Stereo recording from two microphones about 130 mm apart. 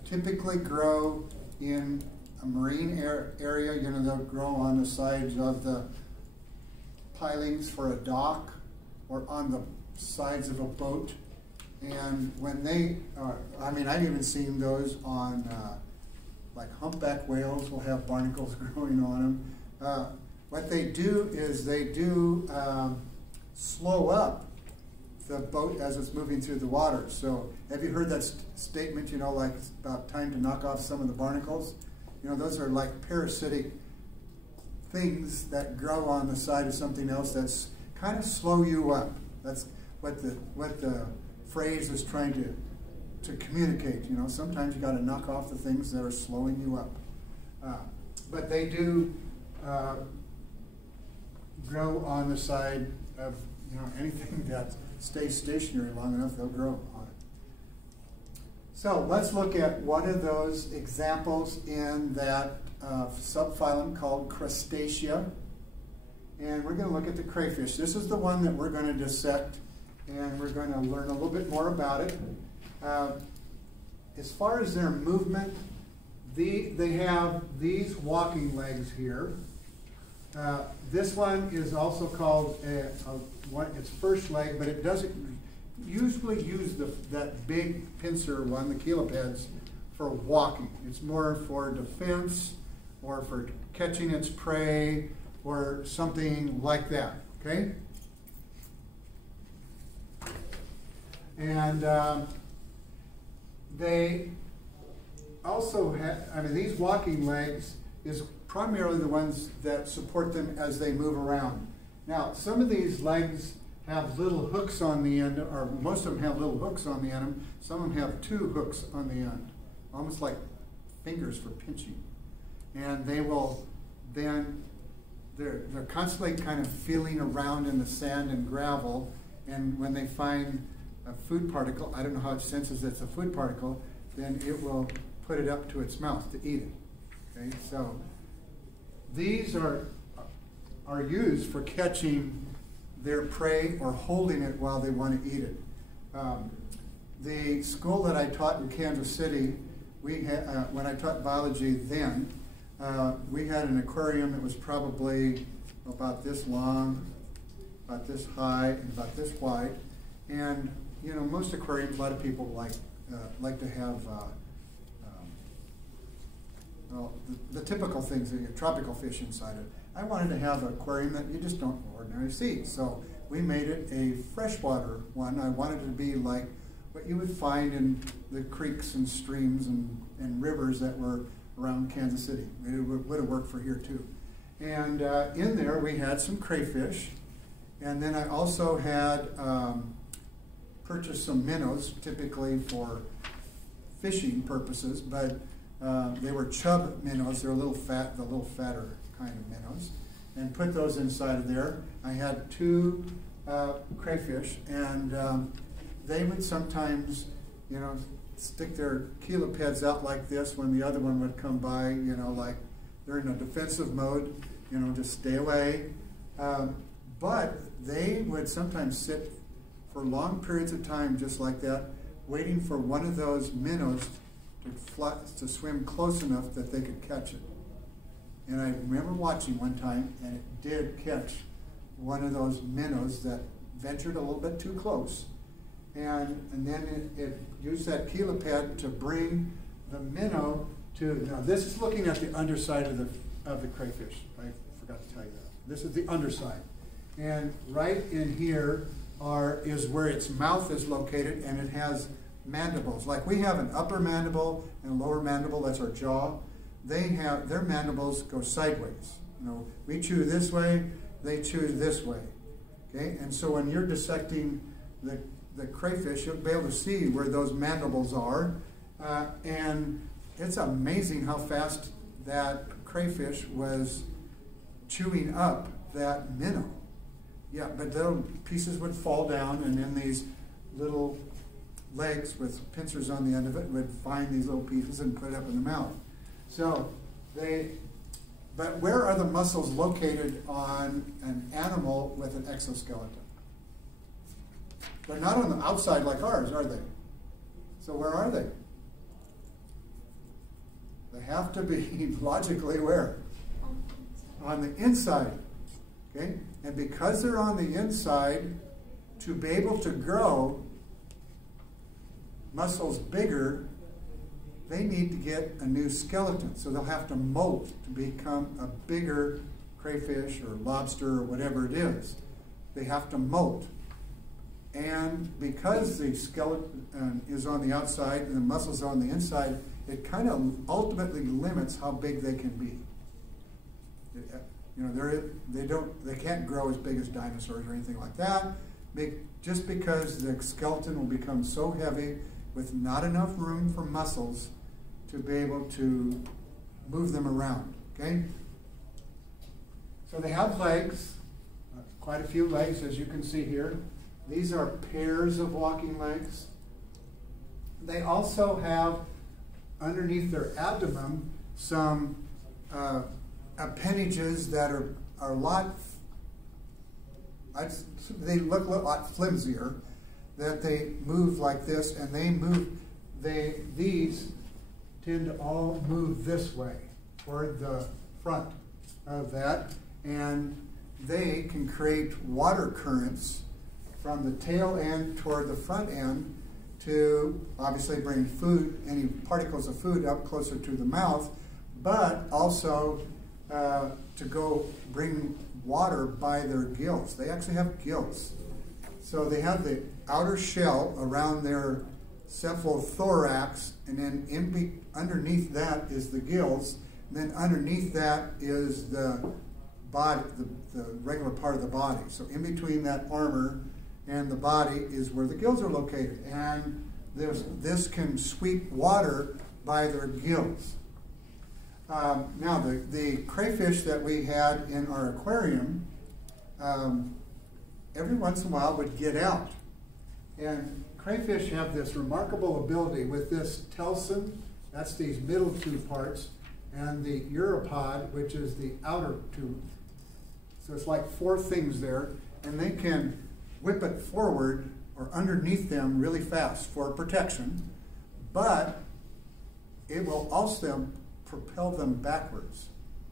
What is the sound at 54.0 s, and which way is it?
Speech, 10° right (ahead or behind).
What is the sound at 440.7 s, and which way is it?
A man's voice, centre (ahead or behind).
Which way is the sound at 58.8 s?
25° right (ahead or behind).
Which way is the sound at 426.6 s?
30° right (ahead or behind).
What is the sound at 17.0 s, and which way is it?
Speech, 25° right (ahead or behind).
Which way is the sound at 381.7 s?
25° right (ahead or behind).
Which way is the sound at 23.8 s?
25° right (ahead or behind).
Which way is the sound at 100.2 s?
15° left (ahead or behind).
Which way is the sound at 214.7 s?
25° right (ahead or behind).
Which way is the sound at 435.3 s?
5° right (ahead or behind).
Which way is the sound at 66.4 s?
25° right (ahead or behind).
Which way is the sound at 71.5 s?
25° right (ahead or behind).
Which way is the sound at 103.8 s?
5° right (ahead or behind).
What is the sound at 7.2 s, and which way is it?
Speech, 30° right (ahead or behind).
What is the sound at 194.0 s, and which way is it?
Speech, 20° right (ahead or behind).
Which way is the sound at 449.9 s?
20° right (ahead or behind).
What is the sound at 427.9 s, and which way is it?
A man's voice, 25° right (ahead or behind).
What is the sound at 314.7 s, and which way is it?
A man's voice, 20° right (ahead or behind).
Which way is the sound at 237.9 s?
20° right (ahead or behind).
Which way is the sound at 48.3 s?
10° right (ahead or behind).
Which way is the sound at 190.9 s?
25° right (ahead or behind).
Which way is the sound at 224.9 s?
25° right (ahead or behind).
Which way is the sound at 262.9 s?
25° right (ahead or behind).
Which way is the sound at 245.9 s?
5° right (ahead or behind).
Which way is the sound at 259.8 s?
25° right (ahead or behind).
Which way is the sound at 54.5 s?
25° right (ahead or behind).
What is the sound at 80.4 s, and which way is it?
A man's voice, centre (ahead or behind).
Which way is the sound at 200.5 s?
25° right (ahead or behind).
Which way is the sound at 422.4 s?
25° right (ahead or behind).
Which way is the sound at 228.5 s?
20° right (ahead or behind).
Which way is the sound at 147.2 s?
25° right (ahead or behind).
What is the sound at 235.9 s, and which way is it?
Speech, 20° right (ahead or behind).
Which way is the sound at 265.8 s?
20° right (ahead or behind).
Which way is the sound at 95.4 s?
Centre (ahead or behind).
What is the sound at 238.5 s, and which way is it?
A man's voice, 25° right (ahead or behind).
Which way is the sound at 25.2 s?
25° right (ahead or behind).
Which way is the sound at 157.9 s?
25° right (ahead or behind).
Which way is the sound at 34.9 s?
25° right (ahead or behind).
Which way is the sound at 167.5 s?
20° right (ahead or behind).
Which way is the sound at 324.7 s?
20° right (ahead or behind).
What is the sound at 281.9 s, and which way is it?
A man's voice, 20° right (ahead or behind).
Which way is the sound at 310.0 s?
25° right (ahead or behind).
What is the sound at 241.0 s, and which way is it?
A man's voice, centre (ahead or behind).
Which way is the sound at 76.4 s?
Centre (ahead or behind).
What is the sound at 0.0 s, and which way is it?
Speech, 35° right (ahead or behind).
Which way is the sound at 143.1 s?
15° right (ahead or behind).